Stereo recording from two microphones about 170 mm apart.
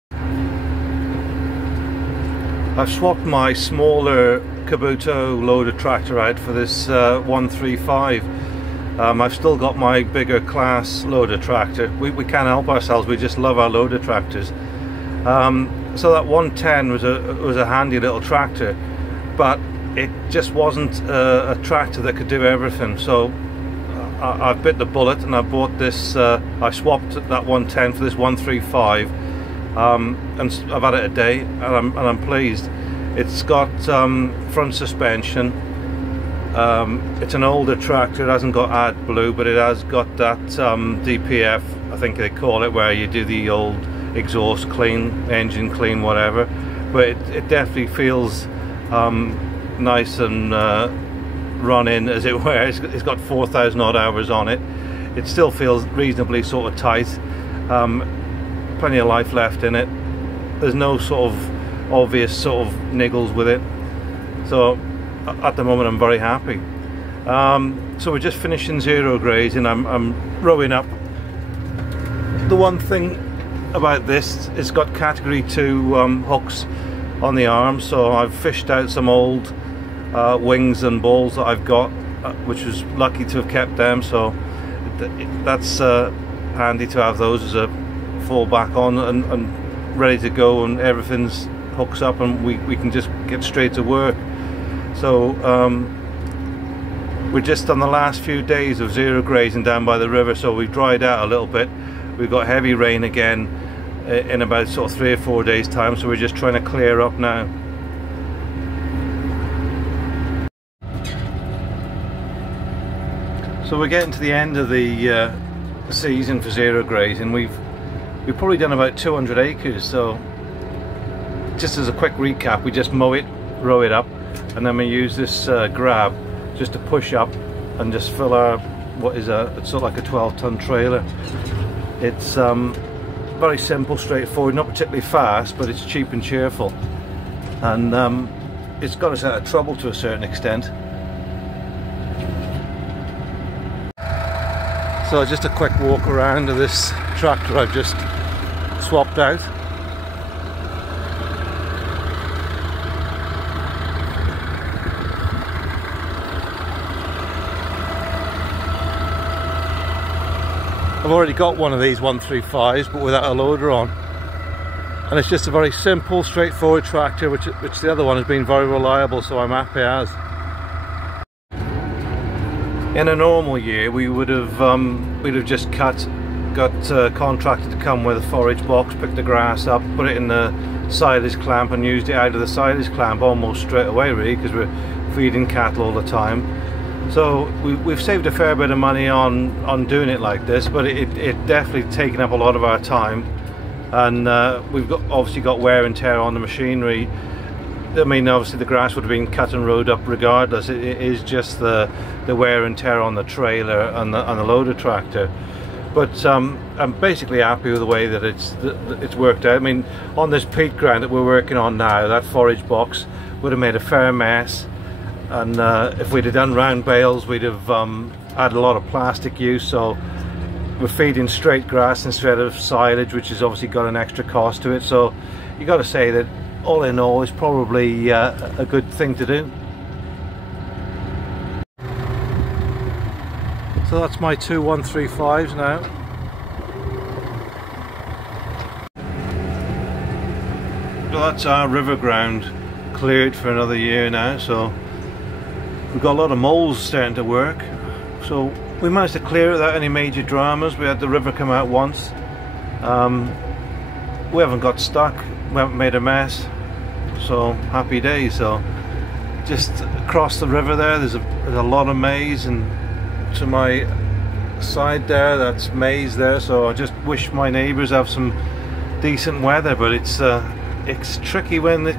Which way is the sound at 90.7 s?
5° left (ahead or behind).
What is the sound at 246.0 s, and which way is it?
Speech, 5° left (ahead or behind).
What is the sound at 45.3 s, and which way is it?
Speech, 5° left (ahead or behind).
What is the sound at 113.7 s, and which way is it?
Speech, 5° left (ahead or behind).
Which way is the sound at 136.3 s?
5° right (ahead or behind).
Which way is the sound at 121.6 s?
5° left (ahead or behind).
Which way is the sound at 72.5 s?
Centre (ahead or behind).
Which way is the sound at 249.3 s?
5° left (ahead or behind).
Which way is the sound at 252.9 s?
10° left (ahead or behind).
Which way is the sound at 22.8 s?
5° left (ahead or behind).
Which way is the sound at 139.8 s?
5° right (ahead or behind).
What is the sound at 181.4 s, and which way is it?
A man's voice, centre (ahead or behind).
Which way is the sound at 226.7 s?
10° right (ahead or behind).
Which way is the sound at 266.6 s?
5° left (ahead or behind).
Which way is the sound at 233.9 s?
Centre (ahead or behind).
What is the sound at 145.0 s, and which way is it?
Speech, centre (ahead or behind).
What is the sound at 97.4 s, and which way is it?
Speech, centre (ahead or behind).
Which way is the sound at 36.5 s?
Centre (ahead or behind).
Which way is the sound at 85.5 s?
Centre (ahead or behind).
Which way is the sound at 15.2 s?
5° left (ahead or behind).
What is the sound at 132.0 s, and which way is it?
Speech, 10° right (ahead or behind).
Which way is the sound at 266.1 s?
20° left (ahead or behind).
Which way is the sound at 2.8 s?
10° left (ahead or behind).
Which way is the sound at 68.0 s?
Centre (ahead or behind).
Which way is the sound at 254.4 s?
5° left (ahead or behind).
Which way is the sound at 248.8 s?
15° left (ahead or behind).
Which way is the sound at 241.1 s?
Centre (ahead or behind).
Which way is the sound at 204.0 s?
Centre (ahead or behind).